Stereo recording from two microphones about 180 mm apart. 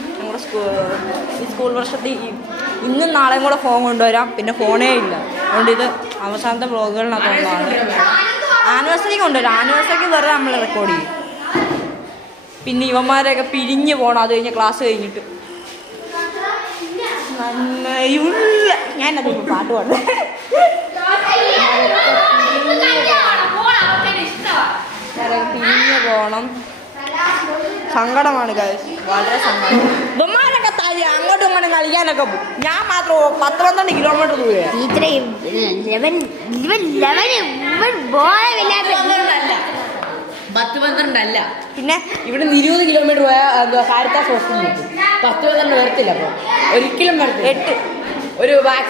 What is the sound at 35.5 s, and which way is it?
A woman's voice, 15° right (ahead or behind).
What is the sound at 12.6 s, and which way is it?
A woman's voice, centre (ahead or behind).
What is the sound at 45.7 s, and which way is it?
A woman's voice, 20° right (ahead or behind).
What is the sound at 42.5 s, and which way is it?
A woman's voice, 20° right (ahead or behind).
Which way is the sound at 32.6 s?
5° right (ahead or behind).